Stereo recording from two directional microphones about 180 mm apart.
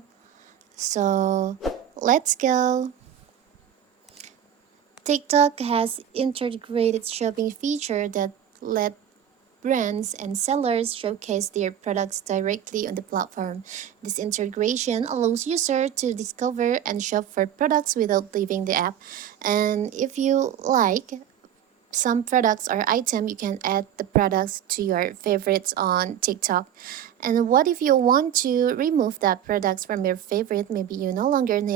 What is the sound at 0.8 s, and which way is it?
Speech, 40° right (ahead or behind).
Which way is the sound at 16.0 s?
40° right (ahead or behind).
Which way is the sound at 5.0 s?
40° right (ahead or behind).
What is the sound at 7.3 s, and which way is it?
Speech, 50° right (ahead or behind).